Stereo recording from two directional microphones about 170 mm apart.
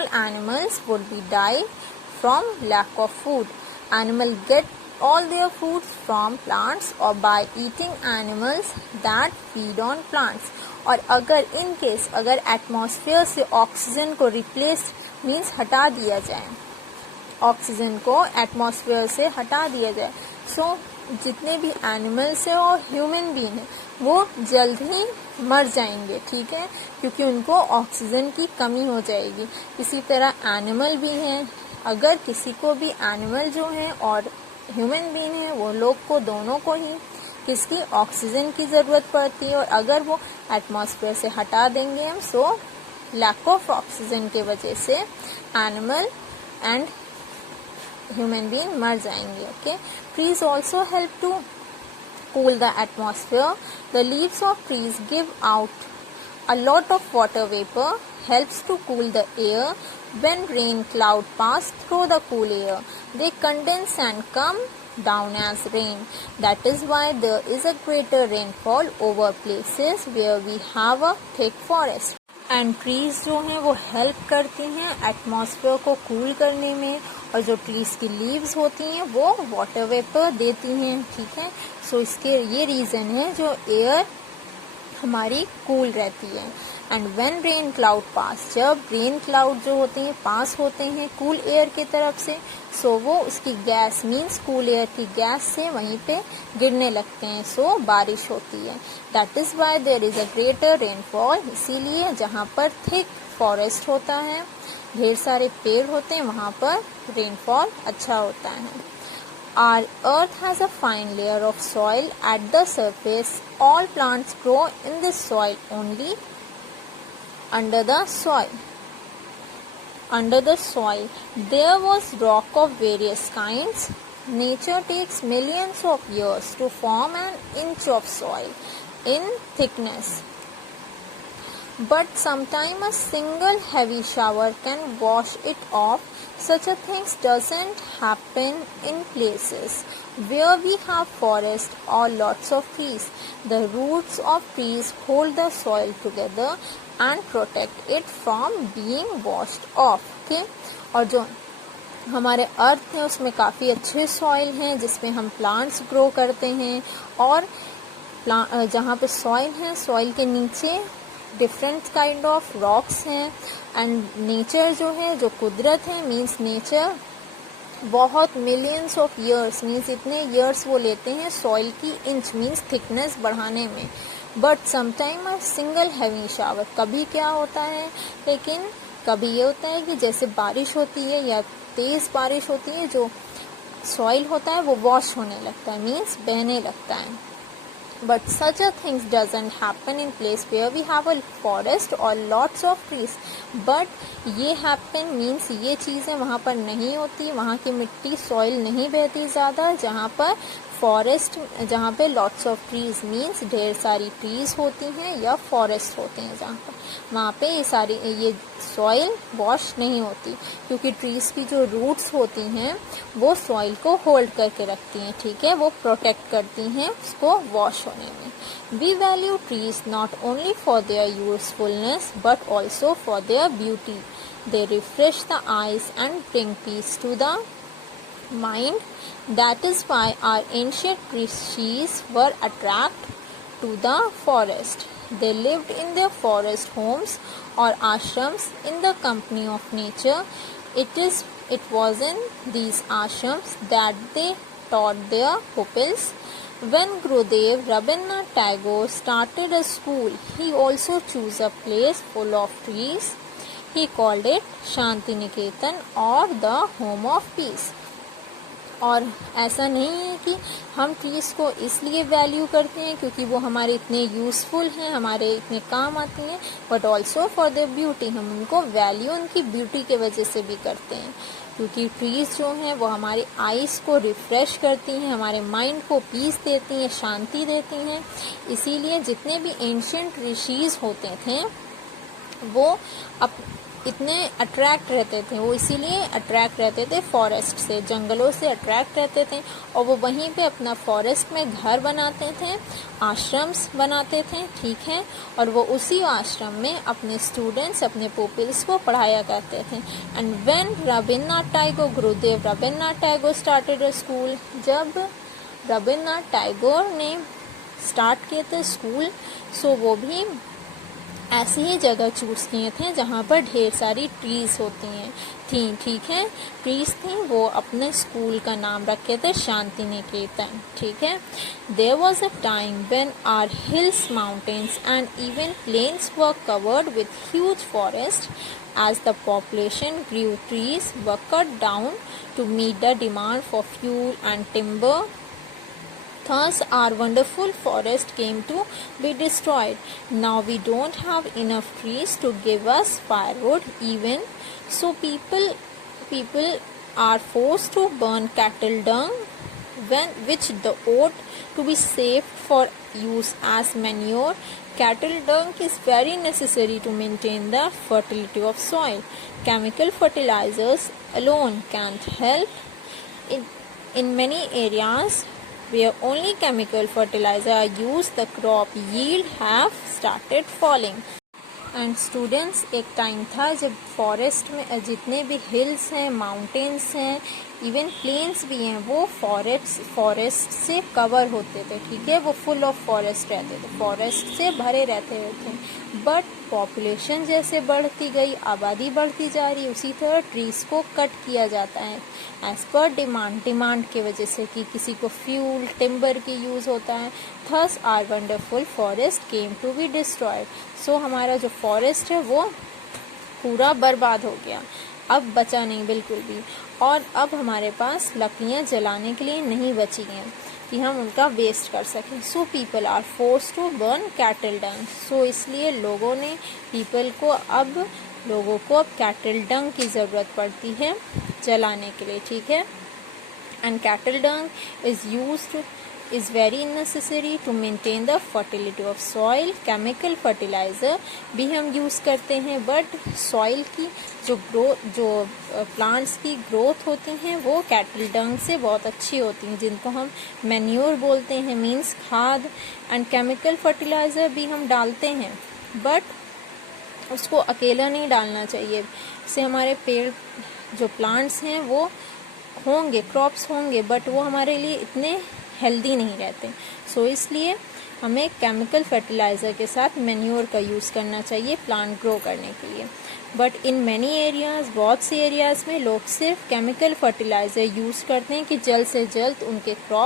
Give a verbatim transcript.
animals would be die from lack of food. Animals get all their food from plants or by eating animals that feed on plants. और अगर in case अगर atmosphere से oxygen को replace means हटा दिया जाए, oxygen को atmosphere से हटा दिया जाए, सो so, जितने भी एनिमल्स हैं और ह्यूमन बीइंग हैं वो जल्द ही मर जाएंगे, ठीक है, क्योंकि उनको ऑक्सीजन की कमी हो जाएगी. इसी तरह एनिमल भी हैं, अगर किसी को भी एनिमल जो हैं और ह्यूमन बीइंग हैं वो लोग को दोनों को ही किसकी ऑक्सीजन की ज़रूरत पड़ती है, और अगर वो एटमॉस्फेयर से हटा देंगे हम, सो लैक ऑफ ऑक्सीजन के वजह से एनिमल एंड ह्यूमन बीइंग मर जाएंगे. Okay, trees also help to cool the atmosphere. The leaves of trees give out a lot of water vapor, helps to cool the air. When rain cloud pass through the cool air, they condense and come down as rain. That is why there is a greater rainfall over places where we have a thick forest. And trees जो हैं वो help करती हैं atmosphere को cool करने में, और जो ट्रीज की लीव्स होती हैं वो वाटर वेपर देती हैं, ठीक है. सो so, इसके ये रीज़न है जो एयर हमारी कूल रहती है. एंड व्हेन रेन क्लाउड पास, जब रेन क्लाउड जो होते हैं पास होते हैं कूल एयर की तरफ से, सो so, वो उसकी गैस मीन्स कूल एयर की गैस से वहीं पे गिरने लगते हैं, सो so, बारिश होती है. That is why there is a greater rainfall. इसीलिए जहाँ पर थिक फॉरेस्ट होता है, ढेर सारे पेड़ होते हैं, वहाँ पर रेनफॉल अच्छा होता है. Our earth has a fine layer of soil at the surface. All plants grow in this soil only under the soil. Under the soil, there was rock of various kinds. Nature takes millions of years to form an inch of soil in thickness. But sometime a single heavy shower can wash it off. Such a thing doesn't happen in places where we have forest or lots of trees. The roots of trees hold the soil together and protect it from being washed off. Okay? और जो हमारे अर्थ है उसमें काफ़ी अच्छे soil हैं जिसमें हम प्लांट्स ग्रो करते हैं, और जहाँ पे सॉइल है सॉइल के नीचे डिफरेंट काइंड ऑफ रॉक्स हैं. एंड नेचर जो है जो कुदरत है मीन्स नेचर बहुत मिलियंस ऑफ ईयर्स मीन्स इतने ईयर्स वो लेते हैं सॉइल की इंच मीन्स थिकनेस बढ़ाने में. But sometime a single heavy shower, कभी क्या होता है, लेकिन कभी ये होता है कि जैसे बारिश होती है या तेज़ बारिश होती है, जो सॉइल होता है वो वॉश होने लगता है मीन्स बहने लगता है. But such a thing doesn't happen in place where we have a forest or lots of trees. But ये happen means ये चीज़ें वहाँ पर नहीं होती, वहाँ की मिट्टी सॉइल नहीं बहती ज़्यादा, जहाँ पर फॉरेस्ट जहाँ पे lots of trees means ढेर सारी trees होती हैं या फॉरेस्ट होते हैं, जहाँ पर वहाँ पे ये सारी ये सॉइल वॉश नहीं होती, क्योंकि ट्रीज़ की जो रूट्स होती हैं वो सॉइल को होल्ड करके रखती हैं, ठीक है, वो प्रोटेक्ट करती हैं उसको वॉश होने में. We value trees not only for their usefulness but also for their beauty. They refresh the eyes and bring peace to the mind. That is why our ancient trees were attracted to the forest. They lived in their forest homes or ashrams in the company of nature. It is it was in these ashrams that they taught their pupils. When Gurudev Rabindranath Tagore started a school, he also chose a place full of trees. He called it Shantiniketan or the home of peace. और ऐसा नहीं है कि हम trees को इसलिए value करते हैं क्योंकि वो हमारे इतने यूज़फुल हैं, हमारे इतने काम आती हैं, but also for their beauty. हम उनको वैल्यू उनकी ब्यूटी के वजह से भी करते हैं क्योंकि ट्रीज़ जो हैं वो हमारी आइज़ को रिफ़्रेश करती हैं, हमारे माइंड को पीस देती हैं, शांति देती हैं. इसीलिए जितने भी एंशिएंट ऋषिज़ होते थे वो अप इतने अट्रैक्ट रहते थे, वो इसीलिए अट्रैक्ट रहते थे फॉरेस्ट से, जंगलों से अट्रैक्ट रहते थे और वो वहीं पे अपना फॉरेस्ट में घर बनाते थे, आश्रम्स बनाते थे, ठीक है. और वो उसी आश्रम में अपने स्टूडेंट्स, अपने पुपिल्स को पढ़ाया करते थे. And when Rabindranath Tagore, Gurudev Rabindranath Tagore started a school, जब रविन्द्रनाथ टैगोर ने स्टार्ट किए थे स्कूल, सो वो भी ऐसी ही जगह चूज़ किए थे जहाँ पर ढेर सारी ट्रीज़ होती हैं थी, ठीक है, ट्रीज़ थी. वो अपने स्कूल का नाम रखे थे शांतिनिकेतन, ठीक है. There was a time when our hills, mountains and even planes were covered with huge forest. As the population grew, trees were cut down to meet the demand for fuel and timber. Thus, our wonderful forest came to be destroyed. Now we don't have enough trees to give us firewood even. So people, people are forced to burn cattle dung, when which the ought to be saved for use as manure. Cattle dung is very necessary to maintain the fertility of soil. Chemical fertilizers alone can't help. In, in many areas where only chemical fertilizer are used, the crop yield have started falling. And students, एक time था जब forest में जितने भी hills हैं, mountains हैं, even planes भी हैं, वो फॉरेस्ट फॉरेस्ट से कवर होते थे, ठीक है. वो फुल ऑफ फॉरेस्ट रहते थे, फॉरेस्ट से भरे रहते थे. बट पॉपुलेशन जैसे बढ़ती गई, आबादी बढ़ती जा रही, उसी तरह ट्रीज़ को कट किया जाता है एज पर डिमांड डिमांड की वजह से कि किसी को फ्यूल, टिम्बर की यूज़ होता है. Thus are wonderful forest came to be destroyed. सो हमारा जो फॉरेस्ट है वो पूरा बर्बाद हो गया, अब बचा नहीं बिल्कुल भी. और अब हमारे पास लकड़ियाँ जलाने के लिए नहीं बची हैं कि हम उनका वेस्ट कर सकें. So people are force to burn cattle डंग. सो इसलिए लोगों ने पीपल को अब लोगों को अब कैटल डंग की ज़रूरत पड़ती है जलाने के लिए, ठीक है. And cattle Dang is used is very necessary to maintain the fertility of soil. Chemical fertilizer भी हम यूज़ करते हैं, बट सॉइल की जो ग्रोथ, जो प्लांट्स की ग्रोथ होती हैं वो कैटल डंग से बहुत अच्छी होती हैं, जिनको हम मैन्योर बोलते हैं, मीन्स खाद. एंड केमिकल फर्टिलाइज़र भी हम डालते हैं, बट उसको अकेला नहीं डालना चाहिए. इससे हमारे पेड़ जो प्लांट्स हैं वो होंगे, क्रॉप्स होंगे, बट वो हमारे लिए इतने हेल्दी नहीं रहते. सो so, इसलिए हमें केमिकल फर्टिलाइज़र के साथ मैन्योर का यूज़ करना चाहिए प्लांट ग्रो करने के लिए. बट इन मैनी एरियाज़, बहुत से एरियाज़ में लोग सिर्फ केमिकल फर्टिलाइज़र यूज़ करते हैं कि जल्द से जल्द उनके क्रॉप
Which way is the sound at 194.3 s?
25° left (ahead or behind).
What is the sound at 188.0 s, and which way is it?
Speech, 20° left (ahead or behind).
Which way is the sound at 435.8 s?
25° left (ahead or behind).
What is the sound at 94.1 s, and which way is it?
Speech, 20° left (ahead or behind).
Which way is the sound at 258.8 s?
20° left (ahead or behind).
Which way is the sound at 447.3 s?
35° left (ahead or behind).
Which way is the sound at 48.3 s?
15° left (ahead or behind).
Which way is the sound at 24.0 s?
15° left (ahead or behind).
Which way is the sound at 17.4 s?
15° left (ahead or behind).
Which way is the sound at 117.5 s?
20° left (ahead or behind).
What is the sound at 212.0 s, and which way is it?
Speech, 15° left (ahead or behind).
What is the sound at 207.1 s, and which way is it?
Speech, 25° left (ahead or behind).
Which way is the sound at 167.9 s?
15° left (ahead or behind).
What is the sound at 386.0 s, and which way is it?
Speech, 20° left (ahead or behind).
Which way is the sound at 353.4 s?
35° left (ahead or behind).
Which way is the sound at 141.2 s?
20° left (ahead or behind).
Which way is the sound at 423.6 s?
30° left (ahead or behind).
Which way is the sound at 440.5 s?
35° left (ahead or behind).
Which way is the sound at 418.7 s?
30° left (ahead or behind).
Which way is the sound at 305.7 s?
25° left (ahead or behind).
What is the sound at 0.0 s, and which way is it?
A woman's voice, 15° left (ahead or behind).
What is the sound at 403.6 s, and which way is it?
Speech, 25° left (ahead or behind).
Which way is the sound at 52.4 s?
15° left (ahead or behind).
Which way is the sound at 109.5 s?
20° left (ahead or behind).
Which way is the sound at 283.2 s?
30° left (ahead or behind).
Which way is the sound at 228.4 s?
25° left (ahead or behind).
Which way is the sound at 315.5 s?
30° left (ahead or behind).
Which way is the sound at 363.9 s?
35° left (ahead or behind).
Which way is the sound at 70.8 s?
20° left (ahead or behind).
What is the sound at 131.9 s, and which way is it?
Speech, 20° left (ahead or behind).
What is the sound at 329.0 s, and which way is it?
Speech, 35° left (ahead or behind).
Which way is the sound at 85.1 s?
15° left (ahead or behind).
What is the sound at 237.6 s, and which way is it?
A woman's voice, 25° left (ahead or behind).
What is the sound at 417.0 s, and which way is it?
Speech, 30° left (ahead or behind).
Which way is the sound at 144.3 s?
20° left (ahead or behind).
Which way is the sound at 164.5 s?
20° left (ahead or behind).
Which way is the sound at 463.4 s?
35° left (ahead or behind).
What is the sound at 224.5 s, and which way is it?
Speech, 25° left (ahead or behind).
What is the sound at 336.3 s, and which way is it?
Speech, 30° left (ahead or behind).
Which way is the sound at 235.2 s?
25° left (ahead or behind).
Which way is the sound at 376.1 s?
20° left (ahead or behind).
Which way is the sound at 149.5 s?
20° left (ahead or behind).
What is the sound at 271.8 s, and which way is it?
Speech, 25° left (ahead or behind).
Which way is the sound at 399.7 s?
25° left (ahead or behind).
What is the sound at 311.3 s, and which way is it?
A woman's voice, 30° left (ahead or behind).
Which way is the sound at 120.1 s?
25° left (ahead or behind).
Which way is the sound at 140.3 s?
20° left (ahead or behind).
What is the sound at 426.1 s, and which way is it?
Speech, 30° left (ahead or behind).